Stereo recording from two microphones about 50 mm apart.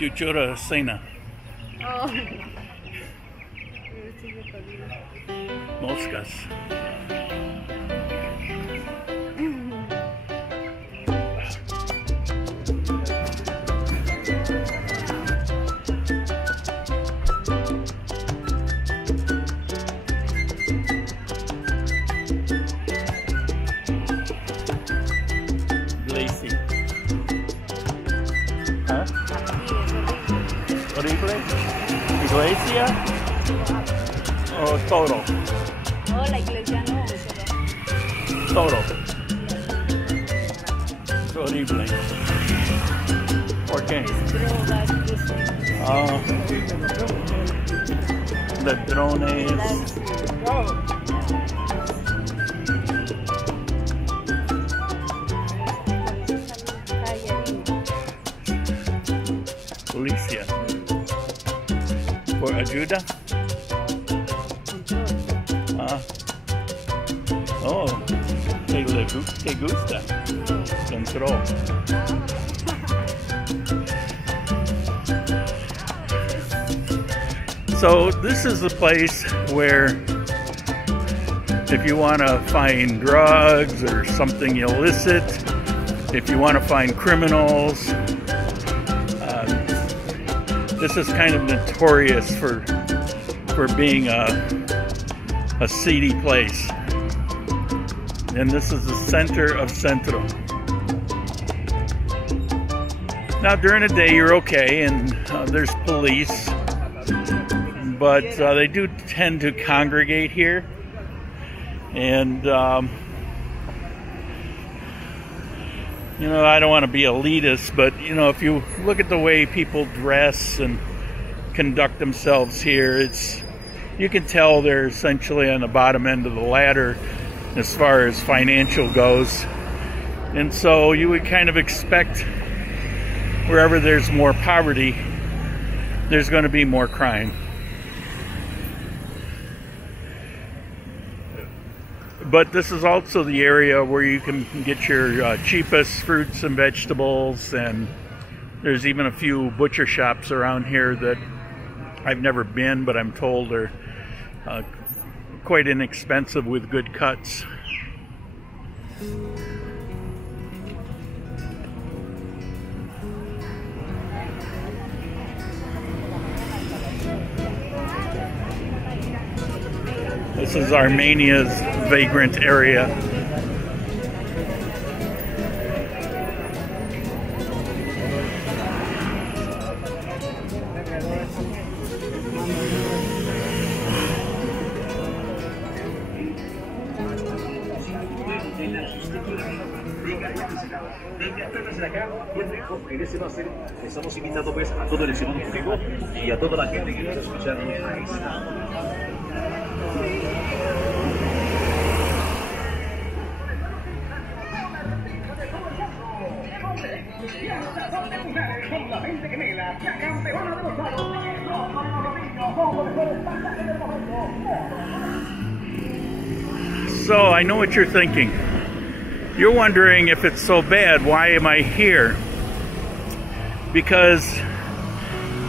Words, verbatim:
Futura Sena. Oh. Moscas. Lazy. Huh? Horrible? Iglesia? Or toro? Oh, la iglesia no. Toro. Horrible. ¿Por qué? Ah, ladrones. Policía. ¿Por ayuda? Ah. Oh, te, te gusta. Control. So this is the place where if you want to find drugs or something illicit, if you want to find criminals, um, this is kind of notorious for for being a, a seedy place. And this is the center of Centro. Now during the day you're okay, and uh, there's police, but uh, they do tend to congregate here. And um, you know, I don't want to be elitist, but you know, if you look at the way people dress and conduct themselves here, it's you can tell they're essentially on the bottom end of the ladder as far as financial goes. And so you would kind of expect wherever there's more poverty, there's going to be more crime. But this is also the area where you can get your uh, cheapest fruits and vegetables, and there's even a few butcher shops around here that I've never been, but I'm told are uh, quite inexpensive with good cuts. This is Armenia's vagrant area. En ese va a ser, estamos invitando pues a todo el segundo público y a toda la gente que nos escucha a esta. Con la gente gemela, la campeona de los lados, So I know what you're thinking. You're wondering if it's so bad, why am I here? Because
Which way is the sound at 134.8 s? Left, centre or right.
Centre.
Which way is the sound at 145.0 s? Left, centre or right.
Centre.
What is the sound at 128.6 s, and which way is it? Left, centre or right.
Speech, left.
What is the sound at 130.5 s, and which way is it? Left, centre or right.
Speech, centre.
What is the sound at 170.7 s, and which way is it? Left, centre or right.
Speech, left.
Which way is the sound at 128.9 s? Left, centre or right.
Left.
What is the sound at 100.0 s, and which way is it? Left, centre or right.
Music, centre.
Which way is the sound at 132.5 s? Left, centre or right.
Right.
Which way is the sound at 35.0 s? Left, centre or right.
Centre.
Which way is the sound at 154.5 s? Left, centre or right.
Centre.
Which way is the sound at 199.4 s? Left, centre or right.
Centre.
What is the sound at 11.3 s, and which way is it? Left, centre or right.
Music, centre.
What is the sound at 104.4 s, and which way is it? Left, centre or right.
Speech, centre.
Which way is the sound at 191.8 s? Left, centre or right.
Right.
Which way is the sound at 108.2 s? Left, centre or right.
Centre.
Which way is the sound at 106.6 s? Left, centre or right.
Centre.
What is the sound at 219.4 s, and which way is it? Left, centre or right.
A man's voice, left.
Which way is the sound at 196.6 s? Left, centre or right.
Right.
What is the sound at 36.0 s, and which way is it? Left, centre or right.
Music, centre.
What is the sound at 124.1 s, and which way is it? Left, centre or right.
Speech, left.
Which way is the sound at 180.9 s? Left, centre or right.
Centre.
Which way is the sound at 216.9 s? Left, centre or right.
Left.